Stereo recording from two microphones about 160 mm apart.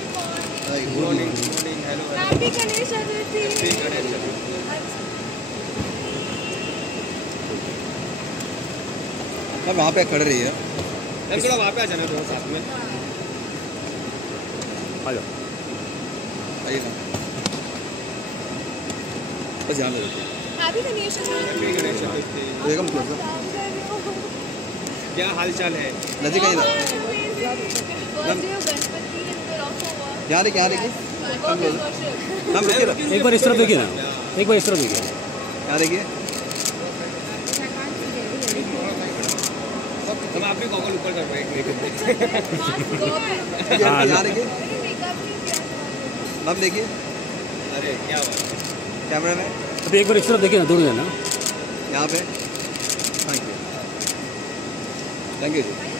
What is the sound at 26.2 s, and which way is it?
Speech, 40° right (ahead or behind).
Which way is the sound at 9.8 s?
60° right (ahead or behind).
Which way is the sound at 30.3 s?
55° right (ahead or behind).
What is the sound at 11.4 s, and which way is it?
Speech, 90° right.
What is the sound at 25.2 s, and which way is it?
Speech, 85° right.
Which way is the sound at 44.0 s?
45° right (ahead or behind).